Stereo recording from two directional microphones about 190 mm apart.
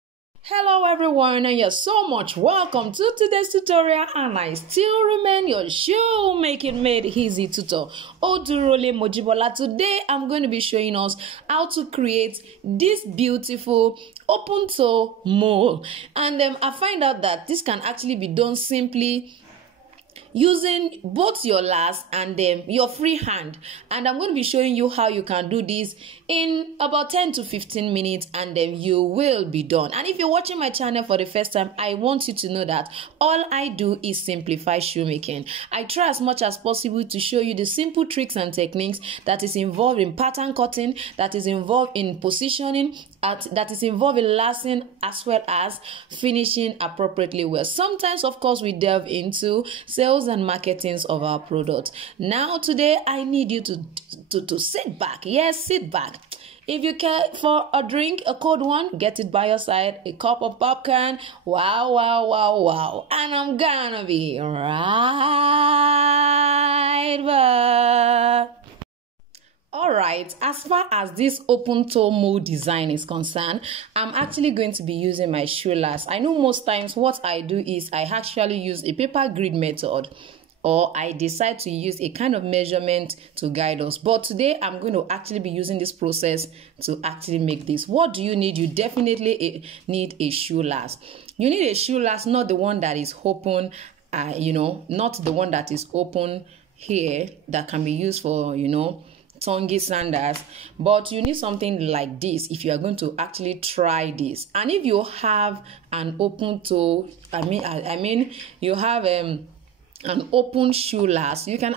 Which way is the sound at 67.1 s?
30° right (ahead or behind).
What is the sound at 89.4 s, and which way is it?
A woman's voice, 30° right (ahead or behind).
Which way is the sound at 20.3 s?
30° right (ahead or behind).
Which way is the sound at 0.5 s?
30° right (ahead or behind).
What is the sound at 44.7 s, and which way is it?
A woman's voice, 30° right (ahead or behind).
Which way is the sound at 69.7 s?
30° right (ahead or behind).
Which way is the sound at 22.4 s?
30° right (ahead or behind).